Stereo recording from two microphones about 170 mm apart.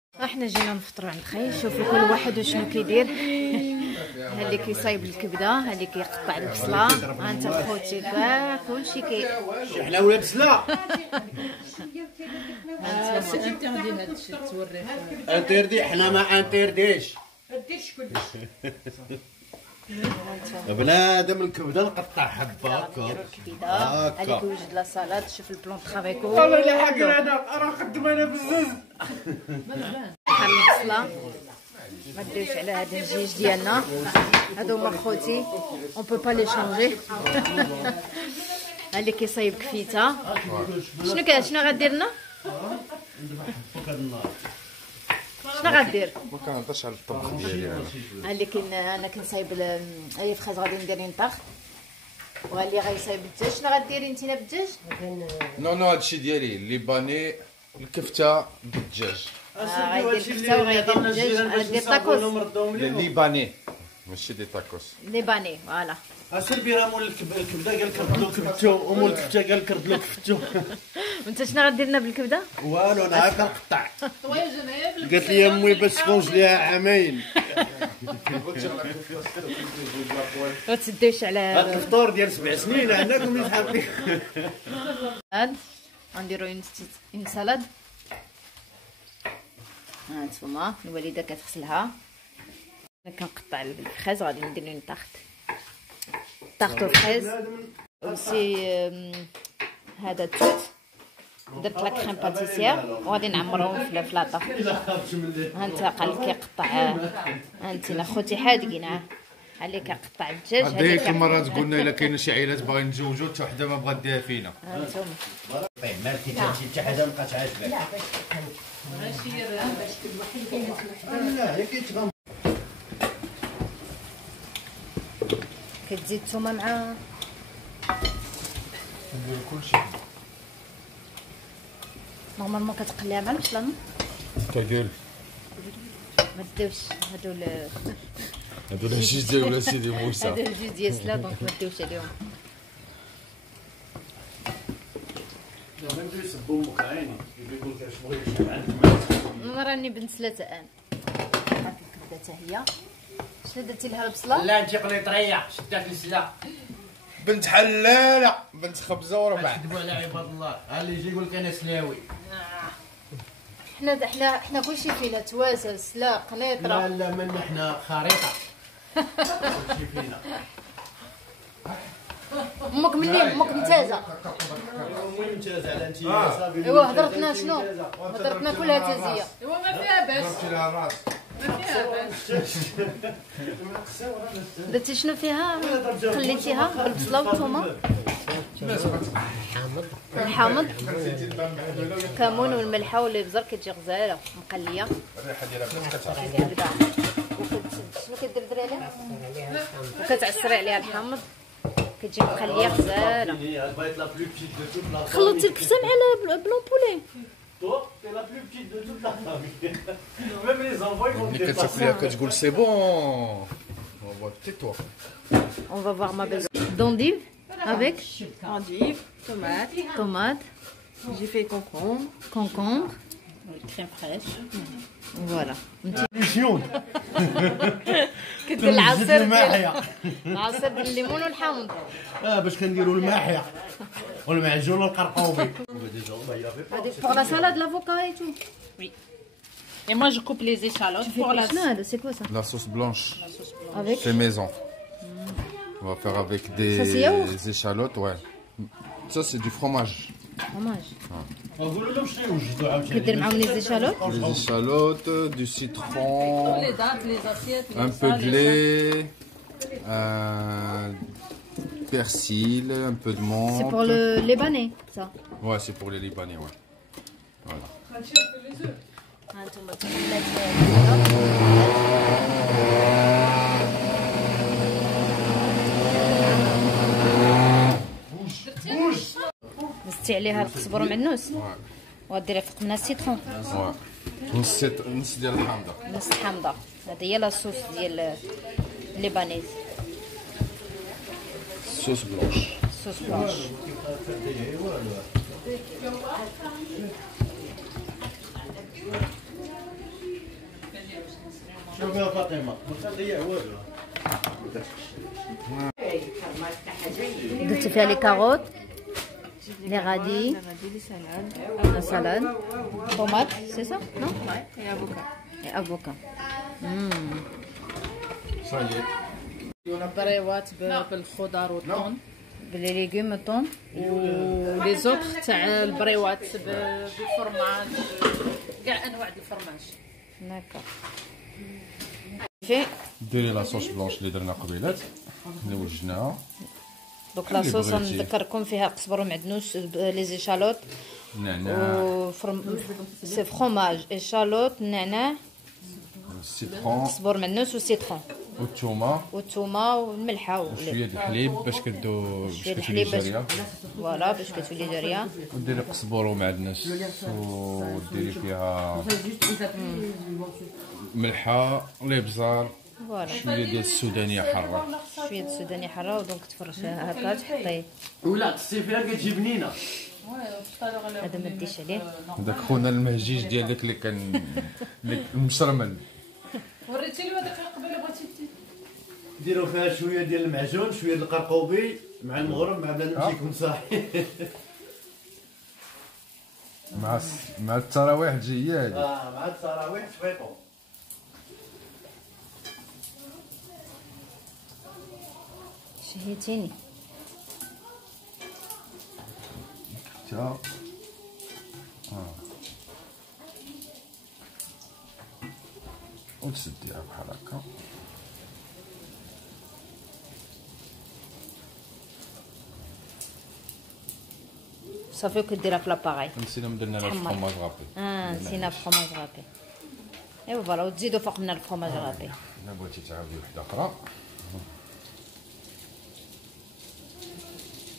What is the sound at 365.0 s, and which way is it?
Speech, centre (ahead or behind).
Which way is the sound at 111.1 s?
65° left (ahead or behind).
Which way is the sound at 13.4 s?
75° right (ahead or behind).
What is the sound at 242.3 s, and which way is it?
Speech, 20° right (ahead or behind).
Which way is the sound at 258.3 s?
25° right (ahead or behind).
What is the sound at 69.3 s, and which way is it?
Speech, 80° left.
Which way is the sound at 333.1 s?
35° right (ahead or behind).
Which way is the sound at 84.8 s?
Centre (ahead or behind).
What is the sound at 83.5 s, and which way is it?
Speech, 90° left.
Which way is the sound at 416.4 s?
35° right (ahead or behind).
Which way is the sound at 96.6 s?
15° left (ahead or behind).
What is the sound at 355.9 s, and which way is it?
Speech, 40° right (ahead or behind).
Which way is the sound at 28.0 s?
35° right (ahead or behind).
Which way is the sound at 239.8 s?
25° left (ahead or behind).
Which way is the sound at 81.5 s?
65° left (ahead or behind).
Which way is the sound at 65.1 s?
10° right (ahead or behind).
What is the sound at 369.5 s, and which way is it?
Speech, centre (ahead or behind).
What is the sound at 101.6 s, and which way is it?
Speech, centre (ahead or behind).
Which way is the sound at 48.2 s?
10° right (ahead or behind).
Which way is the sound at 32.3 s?
10° left (ahead or behind).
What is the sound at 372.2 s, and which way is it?
A man's voice, 30° right (ahead or behind).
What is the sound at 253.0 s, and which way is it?
Speech, 5° right (ahead or behind).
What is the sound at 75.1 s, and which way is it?
A man's voice, 60° left (ahead or behind).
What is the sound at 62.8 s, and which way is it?
Speech, 20° right (ahead or behind).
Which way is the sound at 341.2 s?
25° right (ahead or behind).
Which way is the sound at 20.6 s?
45° right (ahead or behind).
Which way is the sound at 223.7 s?
45° right (ahead or behind).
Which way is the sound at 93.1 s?
5° left (ahead or behind).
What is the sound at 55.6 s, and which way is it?
A man's voice, 40° right (ahead or behind).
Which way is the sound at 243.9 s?
10° right (ahead or behind).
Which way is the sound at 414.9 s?
Centre (ahead or behind).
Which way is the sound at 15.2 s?
45° right (ahead or behind).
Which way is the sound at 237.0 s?
15° right (ahead or behind).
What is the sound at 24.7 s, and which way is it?
A woman's voice, 5° right (ahead or behind).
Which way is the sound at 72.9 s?
75° left (ahead or behind).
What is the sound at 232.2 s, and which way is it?
A man's voice, 40° left (ahead or behind).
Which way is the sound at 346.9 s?
Centre (ahead or behind).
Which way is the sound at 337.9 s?
Centre (ahead or behind).